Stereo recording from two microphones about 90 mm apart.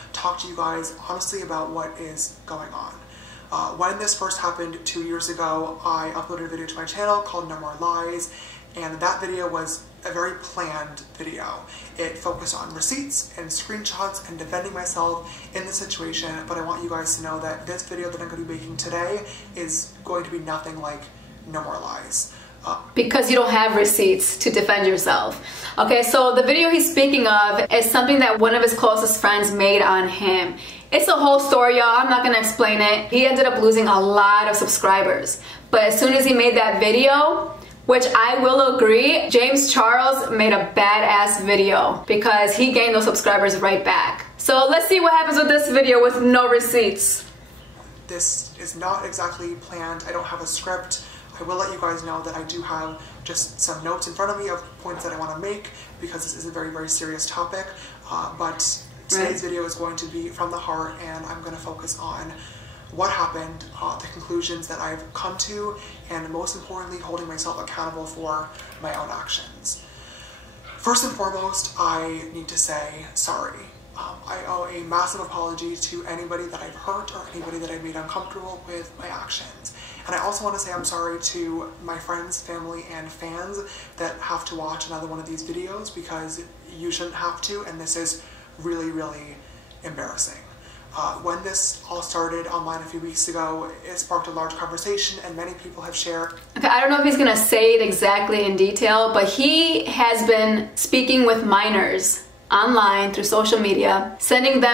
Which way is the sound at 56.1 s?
30° left (ahead or behind).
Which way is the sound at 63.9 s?
30° left (ahead or behind).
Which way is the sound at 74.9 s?
30° left (ahead or behind).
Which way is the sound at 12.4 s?
30° left (ahead or behind).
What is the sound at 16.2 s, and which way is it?
A woman's voice, 30° left (ahead or behind).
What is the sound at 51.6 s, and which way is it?
Speech, 30° left (ahead or behind).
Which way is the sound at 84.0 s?
30° left (ahead or behind).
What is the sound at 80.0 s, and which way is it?
Speech, 30° left (ahead or behind).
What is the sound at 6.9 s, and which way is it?
Speech, 30° left (ahead or behind).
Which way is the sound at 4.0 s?
30° left (ahead or behind).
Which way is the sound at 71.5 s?
30° left (ahead or behind).